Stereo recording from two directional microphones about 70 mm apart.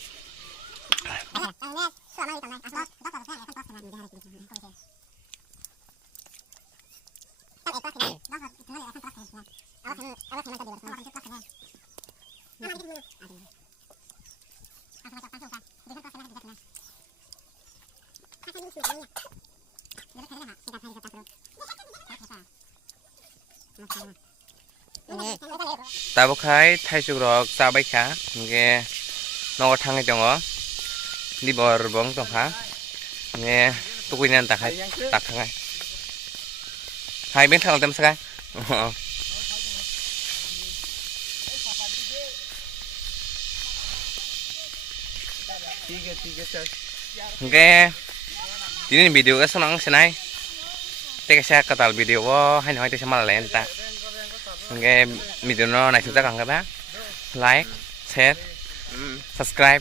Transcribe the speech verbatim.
ta bốc khai thay sụp rọc ta bay khá nghe nó thăng cái chồng ó đi bò bóng tổng phá nghe tôi quên ăn tạc hay tạc thằng này hai bên thằng tem sai nghe ini video cái senang senai teka saya katal video wo hay nói tôi sẽ mal lên ta nghe video nó này chúng ta cần các bác like share subscribe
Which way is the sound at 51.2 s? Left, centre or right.
Centre.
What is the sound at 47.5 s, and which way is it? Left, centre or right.
Speech, centre.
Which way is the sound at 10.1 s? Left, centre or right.
Right.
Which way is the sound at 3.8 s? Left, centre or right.
Right.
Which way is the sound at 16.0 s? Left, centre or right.
Left.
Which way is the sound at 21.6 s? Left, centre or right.
Left.